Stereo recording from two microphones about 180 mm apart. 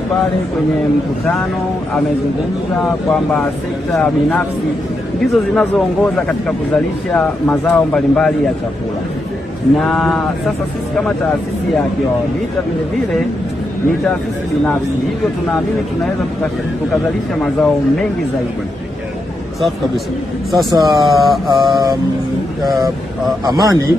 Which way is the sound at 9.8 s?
Centre (ahead or behind).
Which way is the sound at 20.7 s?
20° right (ahead or behind).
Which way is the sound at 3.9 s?
5° left (ahead or behind).